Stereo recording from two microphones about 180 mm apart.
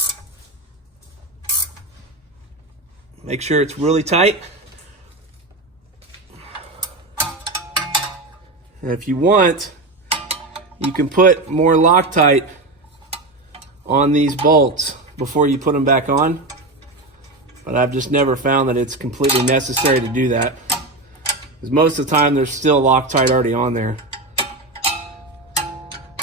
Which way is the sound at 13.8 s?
40° right (ahead or behind).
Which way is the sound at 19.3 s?
35° right (ahead or behind).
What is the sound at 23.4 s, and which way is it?
Speech, 40° right (ahead or behind).